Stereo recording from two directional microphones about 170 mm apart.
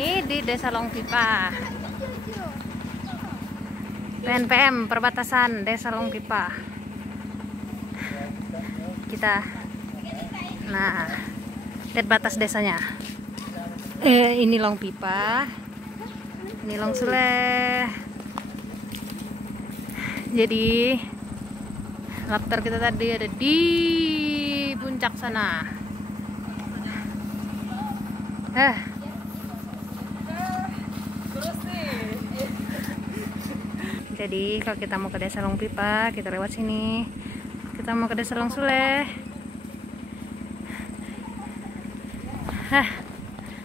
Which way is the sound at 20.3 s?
10° right (ahead or behind).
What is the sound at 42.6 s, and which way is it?
Speech, 5° right (ahead or behind).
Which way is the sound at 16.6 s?
15° right (ahead or behind).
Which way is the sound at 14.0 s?
40° right (ahead or behind).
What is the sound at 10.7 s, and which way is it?
Speech, 15° right (ahead or behind).